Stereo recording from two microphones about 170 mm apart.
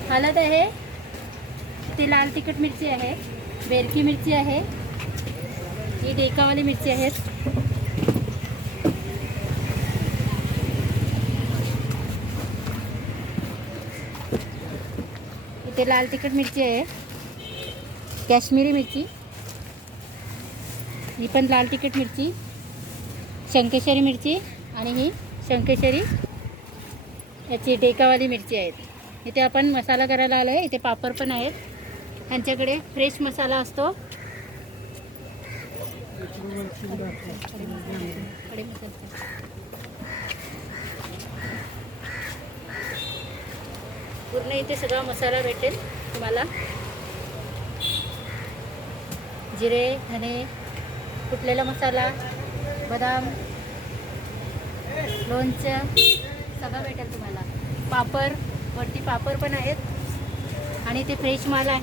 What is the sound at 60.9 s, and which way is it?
Speech, 30° right (ahead or behind).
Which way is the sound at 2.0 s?
90° right.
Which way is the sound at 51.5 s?
25° right (ahead or behind).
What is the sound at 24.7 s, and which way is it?
Speech, 65° right (ahead or behind).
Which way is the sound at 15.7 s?
55° right (ahead or behind).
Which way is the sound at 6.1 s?
90° right.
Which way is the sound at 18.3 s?
55° right (ahead or behind).